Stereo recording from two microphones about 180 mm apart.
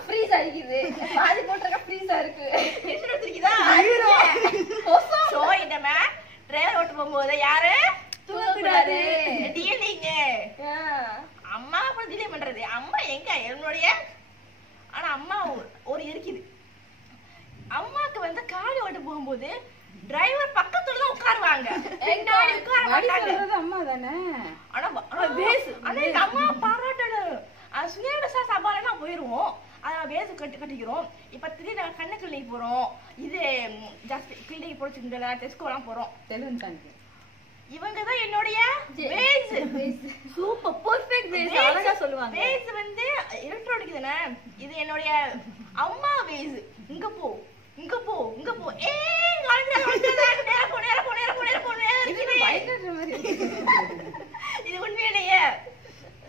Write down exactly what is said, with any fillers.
Freeze ஆகிக்குது. பாதி போட்டறக்க ஃப்ரீஸா இருக்கு. என்ன எடுத்துக்கிதா? ஹீரோ. சோ இந்த ட்ரெயின் ஓட்டு போகும்போது யாரு தூங்கக்கூடாது. டீலிங். அம்மா கூட டீலிங் பண்றது. அம்மா எங்க என்னோடைய ஆனா அம்மா ஒரு இருக்குது. அம்மாக்கு வந்து காடி ஓட்டு போகும்போது டிரைவர் பக்கத்துல தான் உட்காருவாங்க. என்னாடி உட்கார மாட்டாங்க. அம்மா தானே. ஆனா பேஸ் அண்ணே அம்மா பாராட்டணும். சுயேவசா சபாலனா போயிடுவோம். அத பேஸ் கட்டி கட்டிக்கிறோம். இப்ப திடீர்னு கண்ணு கிளினிக் போறோம். இது ஜஸ்ட் கிளினிக் போறதுக்கு டெஸ்கோலாம் போறோம். தெலுங்கு தாங்க. இவங்க தான் என்னோட பேஸ். Super perfect base. அழகா சொல்லுவாங்க. பேஸ் வந்து எலக்ட்ரானிக் தானே. இது என்னோட அம்மா பேஸ். இங்க போ இங்க போ இங்க போ. ஏ காலத்துல வந்ததா நேரா போ நேரா போ நேரா போ நேரா போ. இது பயங்கர மாதிரி. இது உண்மையிலேயே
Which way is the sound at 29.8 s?
5° left (ahead or behind).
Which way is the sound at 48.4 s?
5° left (ahead or behind).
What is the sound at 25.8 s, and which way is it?
A woman's voice, 5° left (ahead or behind).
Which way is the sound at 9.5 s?
5° left (ahead or behind).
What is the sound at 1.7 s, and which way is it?
Chuckle, 20° left (ahead or behind).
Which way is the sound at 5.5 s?
5° left (ahead or behind).